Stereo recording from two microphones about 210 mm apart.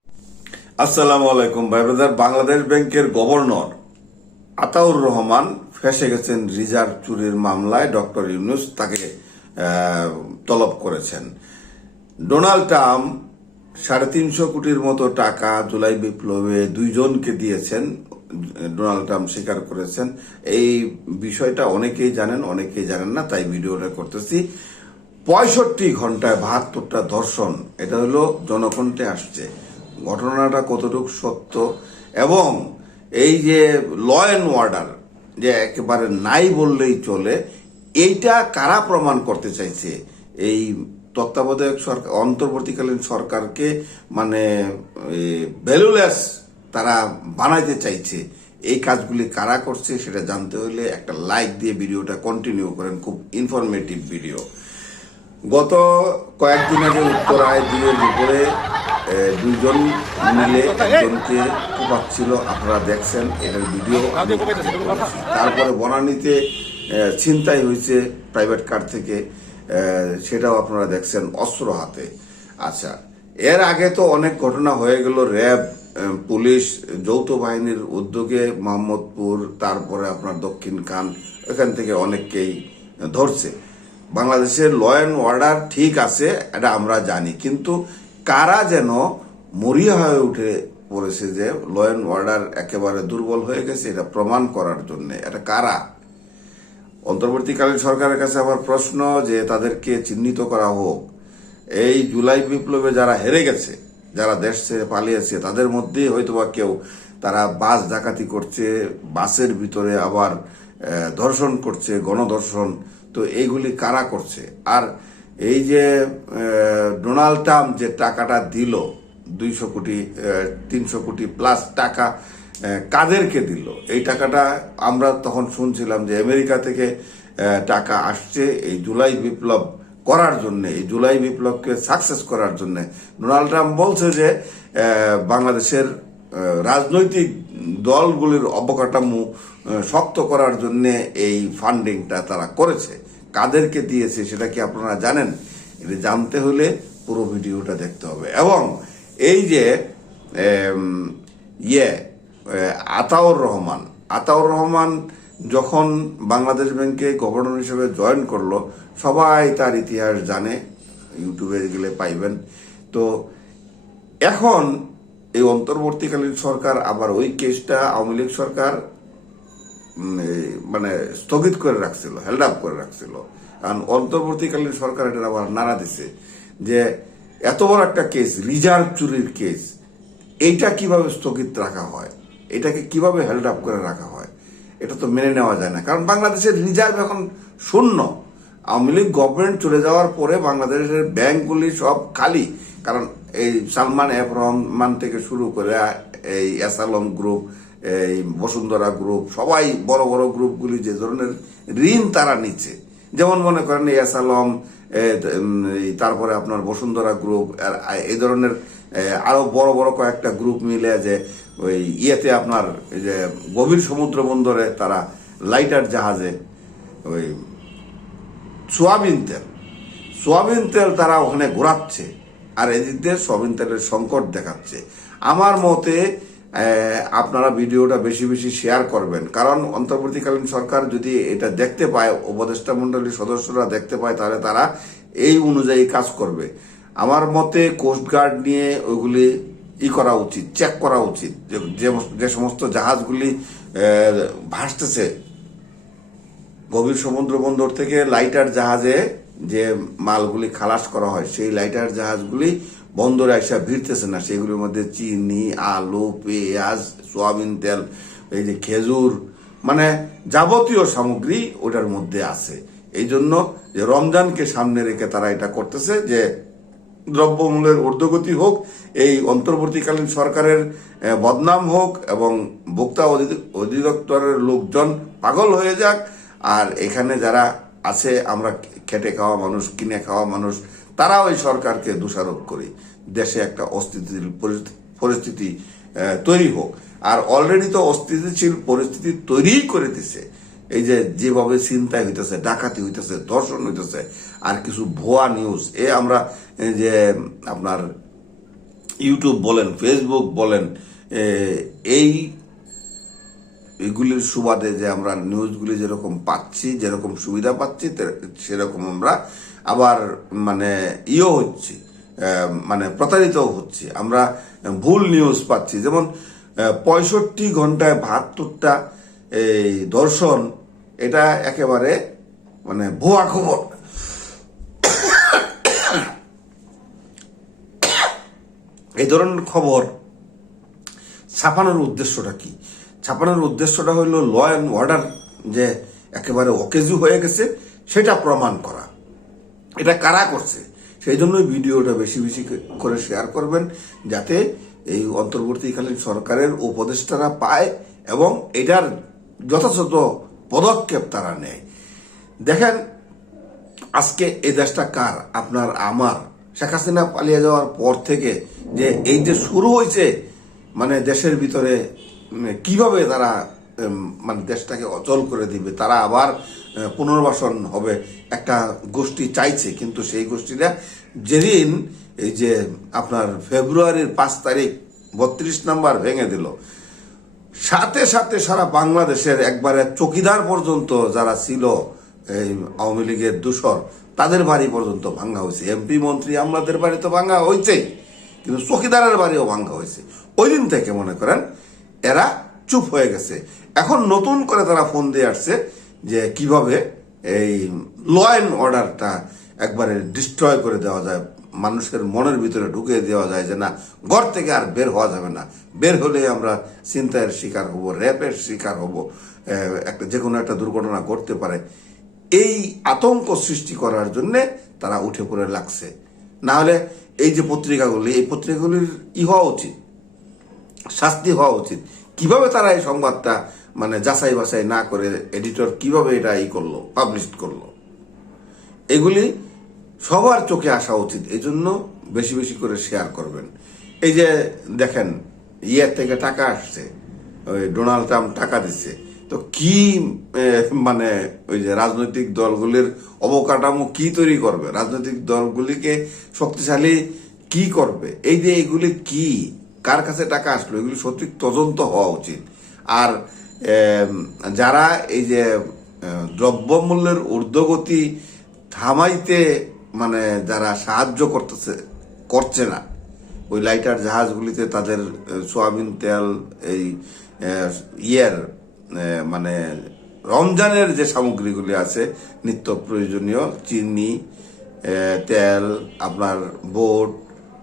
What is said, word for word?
আসসালামু আলাইকুম ভাই ব্রাদার। বাংলাদেশ ব্যাংকের গভর্নর আতাউর রহমান ফেঁসে গেছেন রিজার্ভ চুরির মামলায়। ডক্টর ইউনূস তাকে তলব করেছেন। ডোনাল্ড ট্রাম্প সাড়ে তিনশো কোটির মতো টাকা জুলাই বিপ্লবে দুইজনকে দিয়েছেন, ডোনাল্ড ট্রাম্প স্বীকার করেছেন। এই বিষয়টা অনেকেই জানেন, অনেকেই জানেন না, তাই ভিডিওটা করতেছি। পঁয়ষট্টি ঘন্টায় বাহাত্তরটা ধর্ষণ, এটা হলো জনকণ্ঠে আসছে। ঘটনাটা কতটুকু সত্য এবং এই যে ল অ্যান্ড অর্ডার যে একেবারে নাই বললেই চলে, এইটা কারা প্রমাণ করতে চাইছে? এই তত্ত্বাবধায়ক সরকার, অন্তর্বর্তীকালীন সরকারকে মানে ভ্যালুলেস তারা বানাইতে চাইছে। এই কাজগুলি কারা করছে সেটা জানতে হলে একটা লাইক দিয়ে ভিডিওটা কন্টিনিউ করেন, খুব ইনফরমেটিভ ভিডিও। গত কয়েকদিন আগে উত্তরায় দুইয়ের উপরে দুজন মিলে একজনকে কুপাচ্ছিল, আপনারা দেখছেন এটার ভিডিও। তারপরে বনানীতে ছিনতাই হয়েছে প্রাইভেট কার থেকে, সেটাও আপনারা দেখছেন অস্ত্র হাতে। আচ্ছা, এর আগে তো অনেক ঘটনা হয়ে গেল। র্যাব, পুলিশ, যৌথ বাহিনীর উদ্যোগে মোহাম্মদপুর, তারপরে আপনার দক্ষিণখান, এখান থেকে অনেককেই ধরছে। বাংলাদেশের ল অ্যান্ড অর্ডার ঠিক আছে, এটা আমরা জানি, কিন্তু কারা যেন মরিয়া হয়ে উঠে পড়েছে যে ল অ্যান্ড অর্ডার একেবারে দুর্বল হয়ে গেছে, এটা প্রমাণ করার জন্য। এটা কারা? অন্তর্বর্তীকালীন সরকারের কাছে আমার প্রশ্ন যে তাদেরকে চিহ্নিত করা হোক। এই জুলাই বিপ্লবে যারা হেরে গেছে, যারা দেশ ছেড়ে পালিয়েছে, তাদের মধ্যেই হয়তোবা কেউ তারা বাস ডাকাতি করছে, বাসের ভিতরে আবার ধর্ষণ করছে, গণধর্ষণ। তো এইগুলি কারা করছে? আর এই যে ডোনাল্ড ট্রাম্প যে টাকাটা দিল, দুইশো কোটি তিনশো কোটি প্লাস টাকা কাদেরকে দিল? এই টাকাটা আমরা তখন শুনছিলাম যে আমেরিকা থেকে টাকা আসছে এই জুলাই বিপ্লব করার জন্য, এই জুলাই বিপ্লবকে সাকসেস করার জন্য। ডোনাল্ড ট্রাম্প বলছে যে বাংলাদেশের রাজনৈতিক দলগুলির অবকাঠামো শক্ত করার জন্য এই ফান্ডিংটা তারা করেছে। কাদেরকে দিয়েছে সেটা কি আপনারা জানেন? এটা জানতে হলে পুরো ভিডিওটা দেখতে হবে। এবং এই যে ইয়ে আতাউর রহমান আতাউর রহমান যখন বাংলাদেশ ব্যাংকে গভর্নর হিসেবে জয়েন করলো, সবাই তার ইতিহাস জানে, ইউটিউবে গেলে পাইবেন। তো এখন এই অন্তর্বর্তীকালীন সরকার আবার ওই কেসটা আওয়ামী লীগ সরকার মানে স্থগিত করে রাখছিল, হেল্ড আপ করে রাখছিল। কারণ অন্তর্বর্তীকালীন সরকার এটা আবার নাড়া দিছে যে এত বড় একটা কেস, রিজার্ভ চুরির কেস, এইটা কিভাবে স্থগিত রাখা হয়, এটাকে কিভাবে হেল্ড আপ করে রাখা হয়, এটা তো মেনে নেওয়া যায় না। কারণ বাংলাদেশের রিজার্ভ এখন শূন্য। আওয়ামী লীগ গভর্নমেন্ট চলে যাওয়ার পরে বাংলাদেশের ব্যাংকগুলি সব খালি। কারণ এই সালমান এফ রহমান থেকে শুরু করে এই এস আলম গ্রুপ, এই বসুন্ধরা গ্রুপ, সবাই বড় বড় গ্রুপগুলি যে ধরনের ঋণ তারা নিচ্ছে, যেমন মনে করেন এস আলম, তারপরে আপনার বসুন্ধরা গ্রুপ, এই ধরনের আরো বড় বড় কয়েকটা গ্রুপ মিলে যে ওই ইয়েতে আপনার যে গভীর সমুদ্র বন্দরে তারা লাইটার জাহাজে ওই সোয়াবিন তেল সোয়াবিন তেল তারা ওখানে ঘোরাচ্ছে, আর এদিক দিয়ে সোয়াবিন তেলের সংকট দেখাচ্ছে। আমার মতে আপনারা ভিডিওটা বেশি বেশি শেয়ার করবেন, কারণ অন্তর্বর্তীকালীন সরকার যদি এটা দেখতে পায়, উপদেষ্টা মন্ডলীর সদস্যরা দেখতে পায়, তাহলে তারা এই অনুযায়ী কাজ করবে। আমার মতে কোস্টগার্ড নিয়ে ওইগুলি ই করা উচিত, চেক করা উচিত যে যে সমস্ত জাহাজগুলি ভাসতেছে গভীর সমুদ্র বন্দর থেকে লাইটার জাহাজে যে মালগুলি খালাস করা হয় সেই লাইটার জাহাজগুলি বন্দরে এসে ভিড়তেছে না। সেগুলির মধ্যে চিনি, আলু, পেঁয়াজ, সোয়াবিন তেল, এই যে খেজুর, মানে যাবতীয় সামগ্রী ওটার মধ্যে আছে। এই জন্য যে রমজানকে সামনে রেখে তারা এটা করতেছে যে দ্রব্যমূল্যের ঊর্ধ্বগতি হোক, এই অন্তর্বর্তীকালীন সরকারের বদনাম হোক এবং ভোক্তা অধিদপ্তরের লোকজন পাগল হয়ে যাক, আর এখানে যারা আছে আমরা খেটে খাওয়া মানুষ, কিনে খাওয়া মানুষ, তারাও এই সরকারকে দোষারোপ করি। দেশে একটা অস্থিতিশীল পরিস্থিতি তৈরি হোক। আর অলরেডি তো অস্থিতিশীল পরিস্থিতি তৈরি করে দিছে। এই যে যেভাবে ছিনতাই হইতেছে, ডাকাতি হইতেছে, ধর্ষণ হইতেছে, আর কিছু ভুয়া নিউজ, এ আমরা যে আপনার ইউটিউব বলেন, ফেসবুক বলেন, এই এগুলির সুবাদে যে আমরা নিউজগুলি যেরকম পাচ্ছি, যেরকম সুবিধা পাচ্ছি, সেরকম আমরা আবার মানে ইয়ে হচ্ছি, মানে প্রতারিত হচ্ছি। আমরা ভুল নিউজ পাচ্ছি। যেমন পঁয়ষট্টি ঘন্টায় বাহাত্তরটা এই ধর্ষণ, এটা একেবারে মানে ভুয়া খবর। এই ধরনের খবর ছাপানোর উদ্দেশ্যটা কি? ছাপানোর উদ্দেশ্যটা হইল ল অ্যান্ড অর্ডার যে একেবারে অকেজু হয়ে গেছে সেটা প্রমাণ করা। এটা কারা করছে? সেই জন্যই ভিডিওটা বেশি বেশি করে শেয়ার করবেন, যাতে এই অন্তর্বর্তীকালীন সরকারের উপদেষ্টারা পায় এবং এটার যথাযথ পদক্ষেপ তারা নেয়। দেখেন আজকে এই দেশটা কার? আপনার আমার। শেখ হাসিনা পালিয়ে যাওয়ার পর থেকে যে এই যে শুরু হয়েছে, মানে দেশের ভিতরে কিভাবে তারা মানে দেশটাকে অচল করে দিবে, তারা আবার পুনর্বাসন হবে একটা গোষ্ঠী চাইছে। কিন্তু সেই গোষ্ঠীটা যেদিন এই যে আপনার ফেব্রুয়ারির পাঁচ তারিখ বত্রিশ নাম্বার ভেঙে দিল, সাথে সাথে সারা বাংলাদেশের একবারে চৌকিদার পর্যন্ত যারা ছিল এই আওয়ামী লীগের দূষর, তাদের বাড়ি পর্যন্ত ভাঙ্গা হয়েছে। এমপি মন্ত্রী আমলাদের বাড়ি তো ভাঙ্গা হয়েছেই, কিন্তু চৌকিদারের বাড়িও ভাঙ্গা হয়েছে। ওই দিন থেকে মনে করেন এরা চুপ হয়ে গেছে। এখন নতুন করে তারা ফোন দিয়ে আসছে যে কিভাবে এই ল অ্যান্ড অর্ডারটা একবারে ডিস্ট্রয় করে দেওয়া যায়, মানুষের মনের ভিতরে ঢুকিয়ে দেওয়া যায় যে না, ঘর থেকে আর বের হওয়া যাবে না, বের হলে আমরা ছিনতাইয়ের শিকার হব, র্যাপের শিকার হব, একটা যে কোনো একটা দুর্ঘটনা ঘটতে পারে। এই আতঙ্ক সৃষ্টি করার জন্য তারা উঠে পড়ে লাগছে। না হলে এই যে পত্রিকাগুলি, এই পত্রিকাগুলির ই হওয়া উচিত, শাস্তি হওয়া উচিত। কিভাবে তারা এই সংবাদটা মানে যাচাই বাছাই না করে এডিটর কিভাবে এটা ই করলো, পাবলিশ করলো, এগুলি সবার চোখে আসা উচিত। এই জন্য বেশি বেশি করে শেয়ার করবেন। এই যে দেখেন ইয়ের থেকে টাকা আসছে, ওই ডোনাল্ড ট্রাম্প টাকা দিচ্ছে, তো কি মানে ওই যে রাজনৈতিক দলগুলির অবকাঠামো কি তৈরি করবে, রাজনৈতিক দলগুলিকে শক্তিশালী কি করবে, এই যে এগুলি কি, কার কাছে টাকা আসলো, এগুলি সঠিক তদন্ত হওয়া উচিত। আর যারা এই যে দ্রব্যমূল্যের ঊর্ধ্বগতি থামাইতে মানে যারা সাহায্য করতেছে, করছে না, ওই লাইটার জাহাজগুলিতে তাদের সোয়াবিন তেল, এই ইয়ের মানে রমজানের যে সামগ্রীগুলি আছে নিত্য প্রয়োজনীয়, চিনি, তেল, আপনার বোট,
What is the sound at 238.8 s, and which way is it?
A man's voice, 5° right (ahead or behind).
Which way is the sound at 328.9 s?
5° right (ahead or behind).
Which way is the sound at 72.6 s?
5° right (ahead or behind).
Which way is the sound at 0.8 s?
10° right (ahead or behind).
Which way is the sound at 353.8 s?
5° right (ahead or behind).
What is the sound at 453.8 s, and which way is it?
A man's voice, centre (ahead or behind).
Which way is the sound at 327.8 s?
5° right (ahead or behind).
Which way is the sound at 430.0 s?
5° right (ahead or behind).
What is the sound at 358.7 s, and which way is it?
A man's voice, 5° right (ahead or behind).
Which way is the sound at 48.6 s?
5° right (ahead or behind).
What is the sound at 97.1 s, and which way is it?
A man's voice, 5° right (ahead or behind).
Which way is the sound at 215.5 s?
10° right (ahead or behind).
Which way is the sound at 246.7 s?
5° right (ahead or behind).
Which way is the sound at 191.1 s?
5° right (ahead or behind).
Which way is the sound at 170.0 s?
10° right (ahead or behind).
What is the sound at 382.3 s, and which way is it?
A man's voice, 5° right (ahead or behind).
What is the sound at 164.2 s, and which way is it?
A man's voice, 5° right (ahead or behind).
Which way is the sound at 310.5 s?
5° right (ahead or behind).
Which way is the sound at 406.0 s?
5° right (ahead or behind).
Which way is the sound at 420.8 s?
5° right (ahead or behind).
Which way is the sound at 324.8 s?
5° right (ahead or behind).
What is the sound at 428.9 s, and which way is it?
Speech, 5° right (ahead or behind).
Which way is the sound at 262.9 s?
5° right (ahead or behind).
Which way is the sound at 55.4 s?
5° right (ahead or behind).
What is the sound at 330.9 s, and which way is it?
A man's voice, 5° right (ahead or behind).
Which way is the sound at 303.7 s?
5° right (ahead or behind).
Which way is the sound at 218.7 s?
5° right (ahead or behind).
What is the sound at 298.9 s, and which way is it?
A man's voice, 5° right (ahead or behind).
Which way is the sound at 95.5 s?
5° right (ahead or behind).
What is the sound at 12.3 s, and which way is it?
Speech, 10° right (ahead or behind).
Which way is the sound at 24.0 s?
10° right (ahead or behind).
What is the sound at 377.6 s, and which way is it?
A man's voice, 5° right (ahead or behind).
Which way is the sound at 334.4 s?
5° right (ahead or behind).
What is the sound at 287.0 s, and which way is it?
A man's voice, 5° right (ahead or behind).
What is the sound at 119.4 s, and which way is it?
A man's voice, 5° right (ahead or behind).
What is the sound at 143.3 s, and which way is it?
A man's voice, 5° right (ahead or behind).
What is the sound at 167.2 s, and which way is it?
Speech, 10° right (ahead or behind).